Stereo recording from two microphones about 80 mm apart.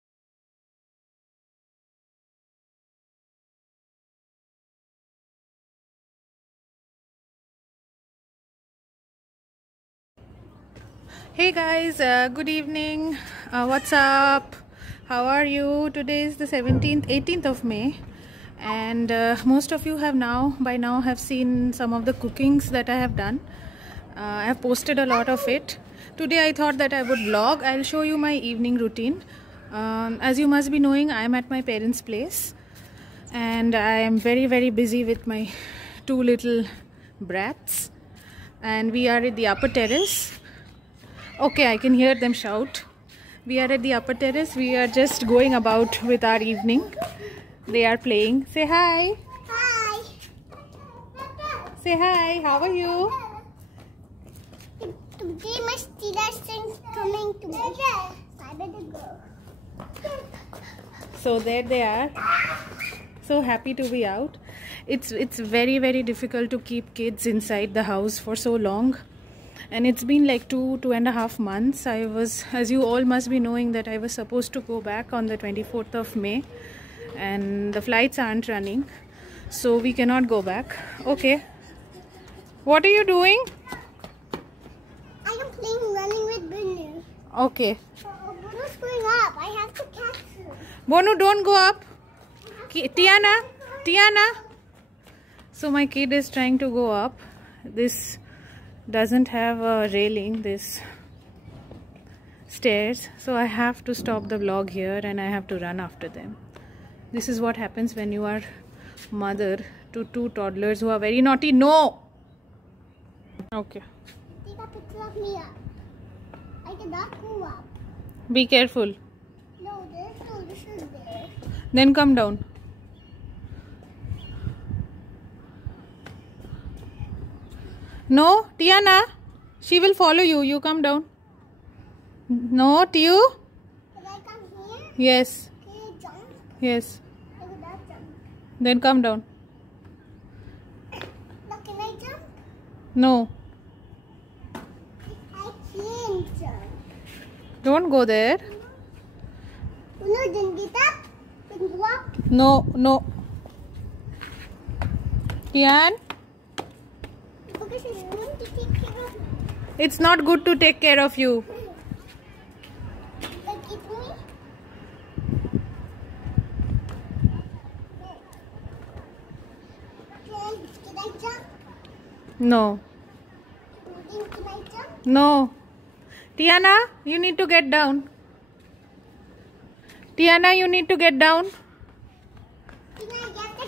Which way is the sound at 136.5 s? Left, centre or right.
Left.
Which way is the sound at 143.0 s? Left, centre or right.
Left.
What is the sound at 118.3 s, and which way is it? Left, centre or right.
A woman's voice, centre.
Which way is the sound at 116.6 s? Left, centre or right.
Left.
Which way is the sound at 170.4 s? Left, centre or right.
Left.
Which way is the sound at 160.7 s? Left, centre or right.
Left.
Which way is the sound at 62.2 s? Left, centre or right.
Centre.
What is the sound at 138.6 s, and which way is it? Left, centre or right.
A woman's voice, left.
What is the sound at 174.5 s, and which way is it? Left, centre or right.
Children playing, left.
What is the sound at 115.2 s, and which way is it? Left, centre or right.
A child's voice, left.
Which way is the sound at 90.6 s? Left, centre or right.
Left.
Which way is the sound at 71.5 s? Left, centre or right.
Centre.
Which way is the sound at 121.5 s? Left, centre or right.
Left.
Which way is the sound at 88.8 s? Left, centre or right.
Right.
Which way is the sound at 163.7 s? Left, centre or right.
Left.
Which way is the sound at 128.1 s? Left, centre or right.
Left.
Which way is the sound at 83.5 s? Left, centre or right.
Right.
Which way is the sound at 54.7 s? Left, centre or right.
Centre.